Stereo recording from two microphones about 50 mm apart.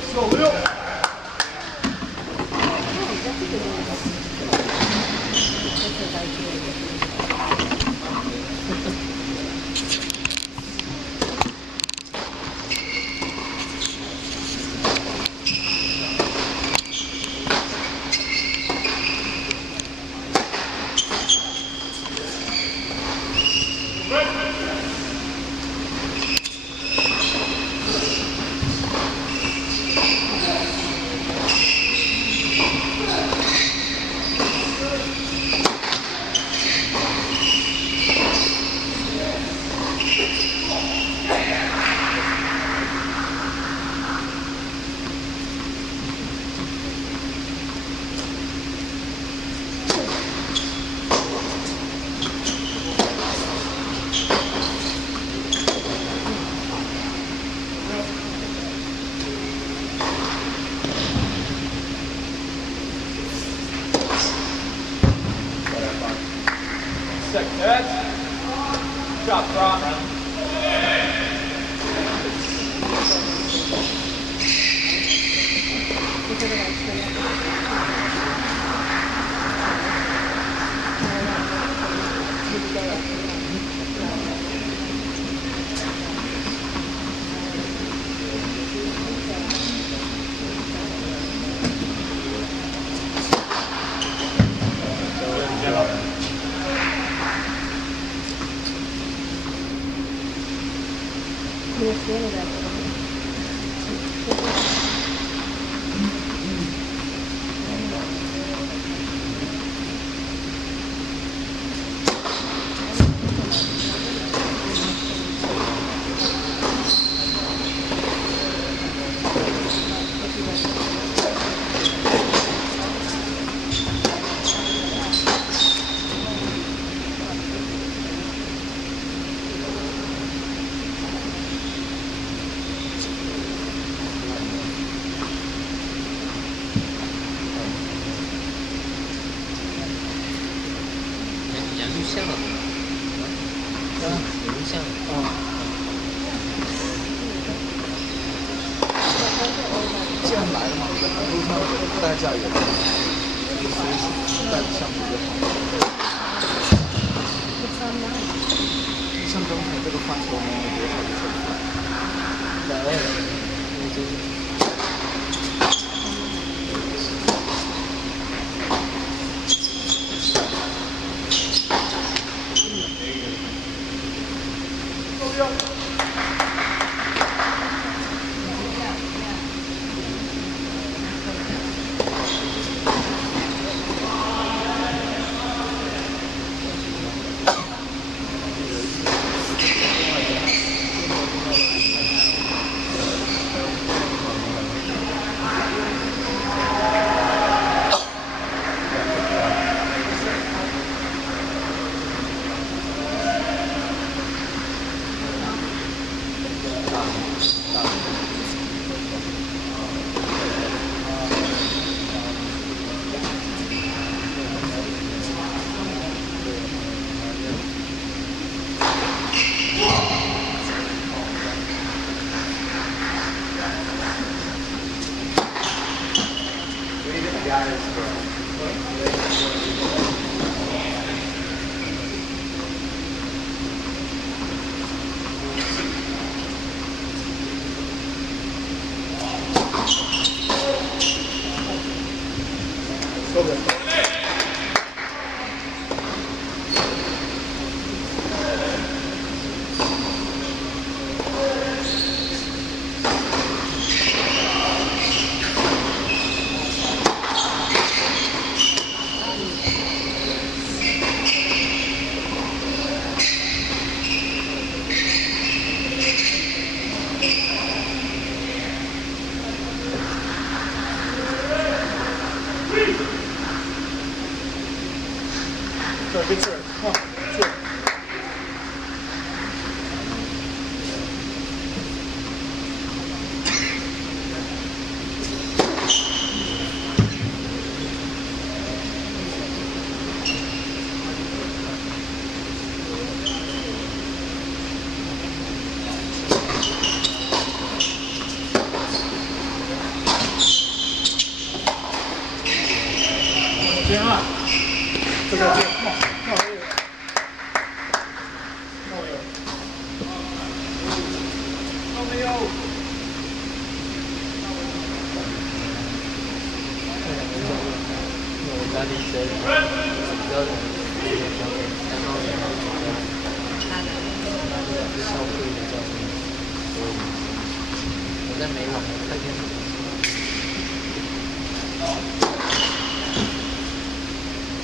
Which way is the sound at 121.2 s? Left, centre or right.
Centre.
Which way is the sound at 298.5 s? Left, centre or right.
Centre.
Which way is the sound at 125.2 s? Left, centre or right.
Centre.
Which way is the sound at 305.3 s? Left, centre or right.
Left.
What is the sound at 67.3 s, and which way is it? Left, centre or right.
Vehicle, centre.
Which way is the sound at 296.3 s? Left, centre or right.
Centre.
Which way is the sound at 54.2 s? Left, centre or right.
Centre.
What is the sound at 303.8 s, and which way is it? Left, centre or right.
Basketball bounce, right.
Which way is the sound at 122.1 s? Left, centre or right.
Centre.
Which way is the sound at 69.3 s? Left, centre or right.
Left.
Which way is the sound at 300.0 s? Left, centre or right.
Centre.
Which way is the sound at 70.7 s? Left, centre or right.
Centre.